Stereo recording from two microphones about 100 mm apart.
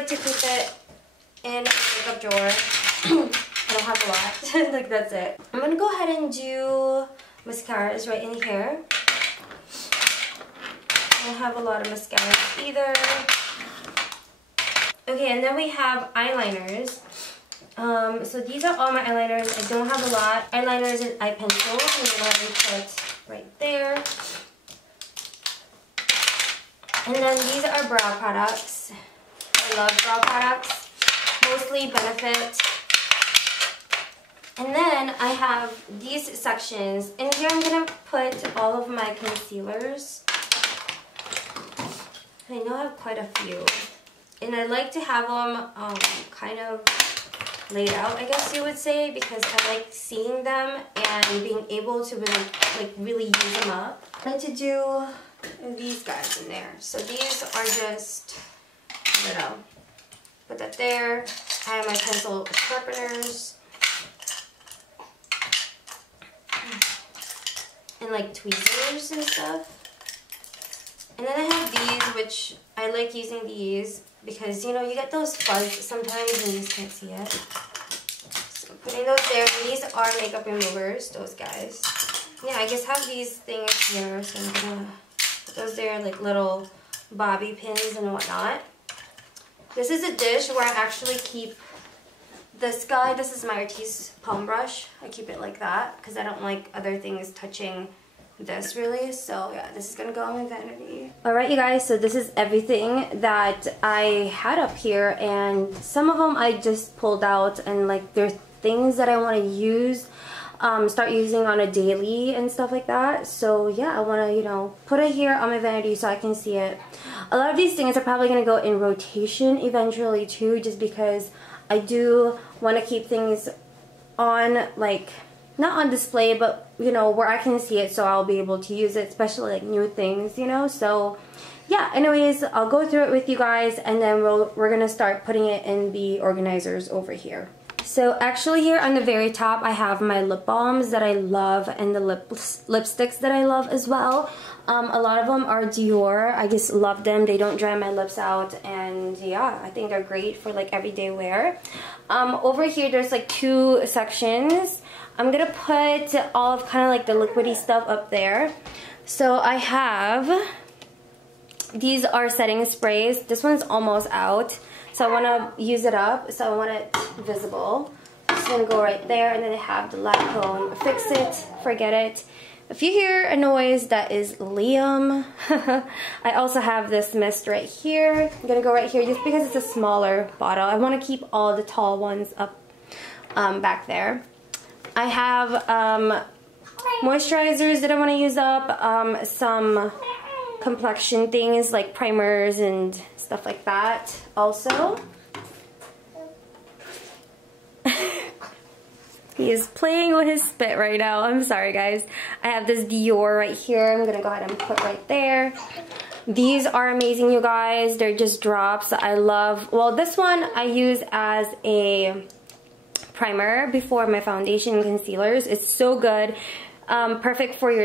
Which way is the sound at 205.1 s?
15° right (ahead or behind).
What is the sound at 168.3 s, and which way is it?
Dishes, centre (ahead or behind).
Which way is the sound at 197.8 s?
15° right (ahead or behind).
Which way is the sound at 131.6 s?
10° right (ahead or behind).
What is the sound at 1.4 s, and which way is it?
Cap gun, 5° left (ahead or behind).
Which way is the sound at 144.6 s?
45° right (ahead or behind).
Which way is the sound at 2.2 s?
10° left (ahead or behind).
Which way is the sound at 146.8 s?
20° right (ahead or behind).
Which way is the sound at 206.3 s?
Centre (ahead or behind).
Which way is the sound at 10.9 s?
10° left (ahead or behind).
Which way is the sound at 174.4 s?
Centre (ahead or behind).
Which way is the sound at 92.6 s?
5° left (ahead or behind).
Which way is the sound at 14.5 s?
10° left (ahead or behind).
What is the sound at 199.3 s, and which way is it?
A woman's voice, 25° right (ahead or behind).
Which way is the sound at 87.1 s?
5° left (ahead or behind).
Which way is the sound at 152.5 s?
15° right (ahead or behind).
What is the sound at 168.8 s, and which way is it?
Speech, 10° right (ahead or behind).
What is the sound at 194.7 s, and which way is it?
Speech, centre (ahead or behind).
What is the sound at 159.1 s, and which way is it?
A woman's voice, centre (ahead or behind).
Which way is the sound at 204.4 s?
Centre (ahead or behind).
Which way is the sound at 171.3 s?
15° right (ahead or behind).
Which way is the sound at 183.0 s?
Centre (ahead or behind).